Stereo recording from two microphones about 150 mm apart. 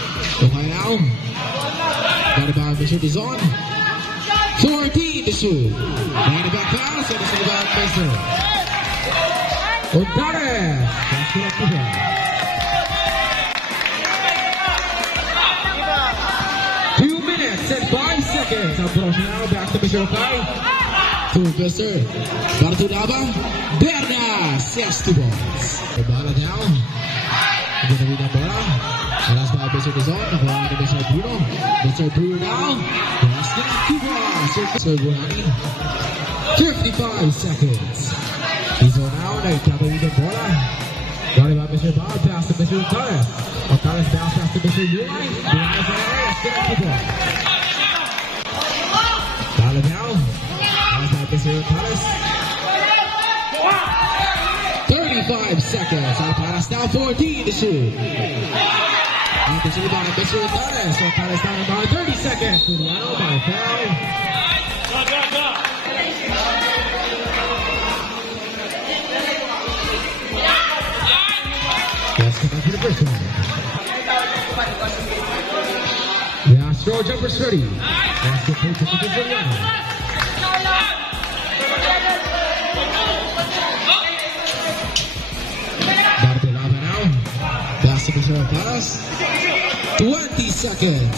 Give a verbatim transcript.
Okay now. Got about to shoot is on. fourteen to shoot. And a back pass. And it's about Mister Ontares. That's correct to him. Two minutes and five seconds. Approach now. Back to Mister Okay. To Mister Bartulaba. Bernas. sixty balls. The ball down. Gonna be the bola. Last by Mister Dizon. Nakuha ni Mister Bruno. Mister Bruno now. That's the Cuba. Mister Brunani. fifty-five seconds. Dizon now. Nagkakaroon ng bola. Gonna by Mister Bob. Pass to Mister Ontares. Ontares bounce pass to Mister Yulay. Yulay is on the Cuba. Ball down. Last by Mister Ontares. thirty-five seconds. Our pass now fourteen to shoot. And to shoot by Mister Ontares. So Ontares down about thirty seconds. Juliano by foul. That's coming for the first one. Yeah, straw jumpers ready. That's the point to Juliano. Mister Ontares. twenty seconds.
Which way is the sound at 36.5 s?
30° right (ahead or behind).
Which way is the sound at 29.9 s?
25° right (ahead or behind).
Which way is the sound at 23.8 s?
85° right.